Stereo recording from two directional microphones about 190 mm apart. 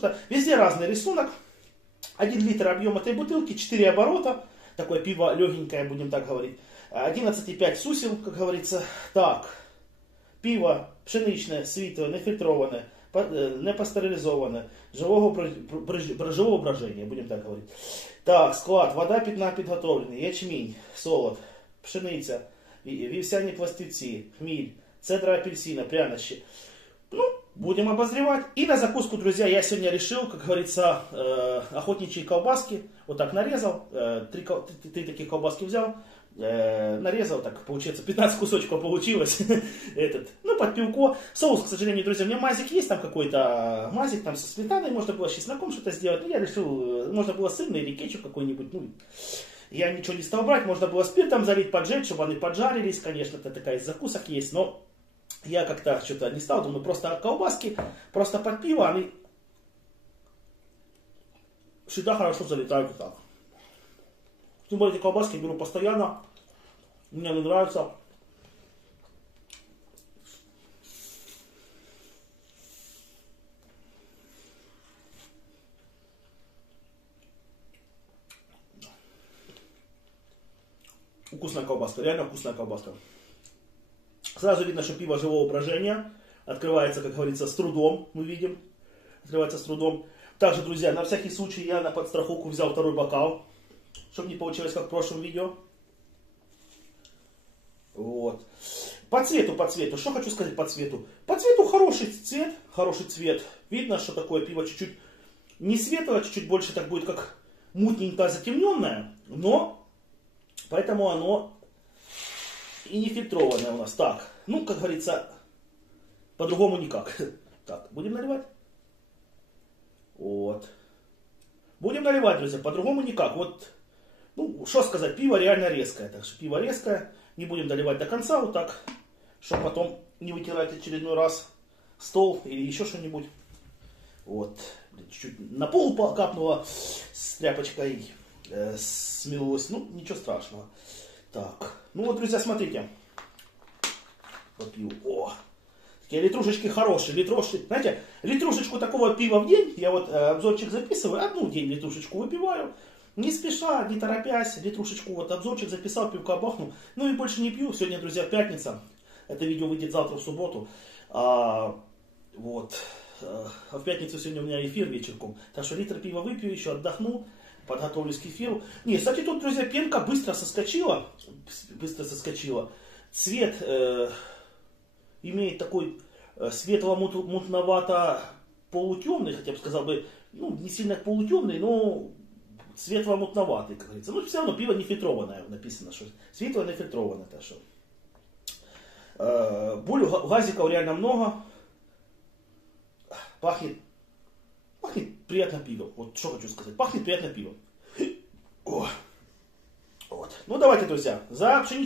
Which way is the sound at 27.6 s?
10° left (ahead or behind).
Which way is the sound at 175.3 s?
5° left (ahead or behind).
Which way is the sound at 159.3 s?
10° left (ahead or behind).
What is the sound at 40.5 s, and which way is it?
Speech, 5° left (ahead or behind).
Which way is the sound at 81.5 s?
5° left (ahead or behind).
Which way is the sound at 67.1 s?
5° left (ahead or behind).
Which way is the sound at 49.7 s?
5° left (ahead or behind).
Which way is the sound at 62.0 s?
10° left (ahead or behind).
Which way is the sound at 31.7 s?
5° left (ahead or behind).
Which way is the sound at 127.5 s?
10° left (ahead or behind).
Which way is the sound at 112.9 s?
5° left (ahead or behind).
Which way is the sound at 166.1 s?
5° left (ahead or behind).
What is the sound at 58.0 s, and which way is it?
Speech, 5° left (ahead or behind).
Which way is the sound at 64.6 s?
5° left (ahead or behind).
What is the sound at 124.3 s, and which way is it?
Speech, 5° left (ahead or behind).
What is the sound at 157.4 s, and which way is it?
A man's voice, 10° left (ahead or behind).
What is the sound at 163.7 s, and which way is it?
A man's voice, 5° left (ahead or behind).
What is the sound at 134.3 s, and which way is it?
Speech, 10° left (ahead or behind).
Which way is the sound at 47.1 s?
5° left (ahead or behind).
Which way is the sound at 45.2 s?
5° left (ahead or behind).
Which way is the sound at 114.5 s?
Centre (ahead or behind).